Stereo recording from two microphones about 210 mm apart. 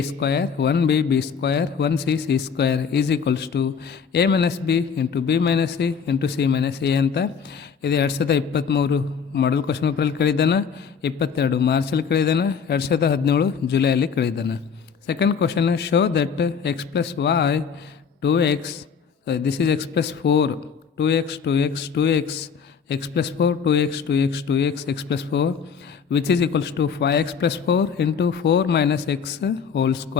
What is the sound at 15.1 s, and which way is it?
A man's voice, 55° left (ahead or behind).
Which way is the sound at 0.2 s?
50° left (ahead or behind).